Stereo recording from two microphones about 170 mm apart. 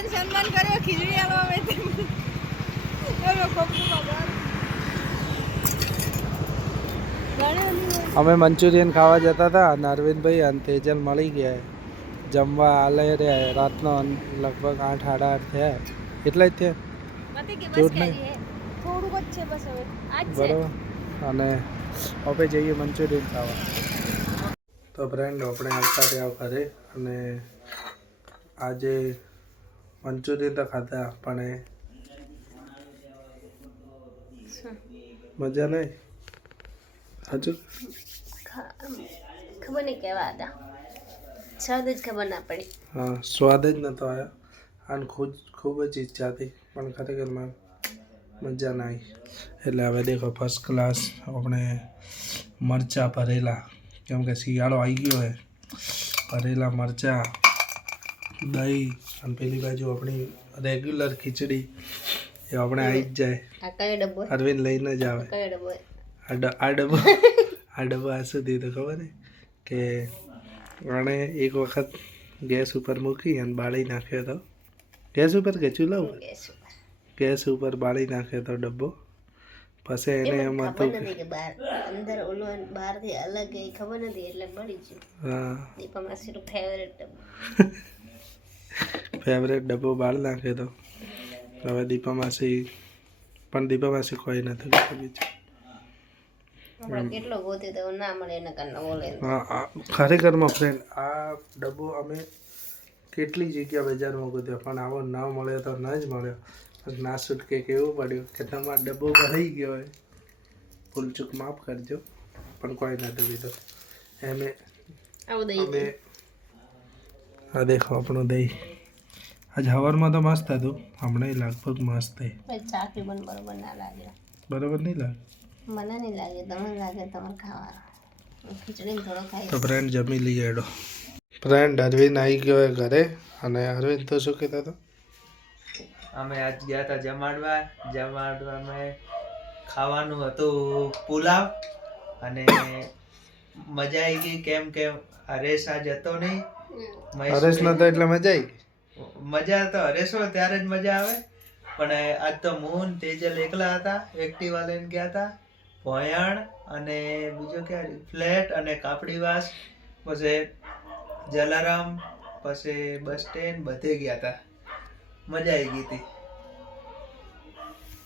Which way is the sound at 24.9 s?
15° right (ahead or behind).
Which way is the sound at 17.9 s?
90° right.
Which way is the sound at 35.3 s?
10° right (ahead or behind).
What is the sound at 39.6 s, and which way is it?
A woman's voice, 10° left (ahead or behind).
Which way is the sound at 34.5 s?
Centre (ahead or behind).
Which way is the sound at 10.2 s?
40° right (ahead or behind).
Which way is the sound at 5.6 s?
80° right.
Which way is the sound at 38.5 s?
10° left (ahead or behind).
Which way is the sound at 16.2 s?
50° right (ahead or behind).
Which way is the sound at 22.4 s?
15° right (ahead or behind).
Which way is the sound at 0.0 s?
20° right (ahead or behind).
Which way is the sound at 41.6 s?
5° left (ahead or behind).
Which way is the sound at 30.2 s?
15° right (ahead or behind).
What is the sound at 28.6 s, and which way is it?
Dishes, 10° right (ahead or behind).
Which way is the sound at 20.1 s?
90° right.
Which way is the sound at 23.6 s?
50° right (ahead or behind).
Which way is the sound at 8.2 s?
25° right (ahead or behind).